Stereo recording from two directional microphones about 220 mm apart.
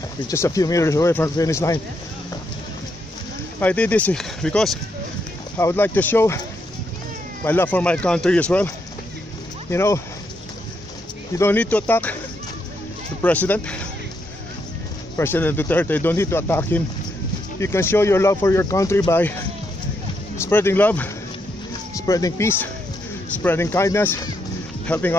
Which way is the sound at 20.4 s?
10° left (ahead or behind).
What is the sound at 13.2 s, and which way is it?
Speech, 5° left (ahead or behind).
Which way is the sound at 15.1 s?
10° left (ahead or behind).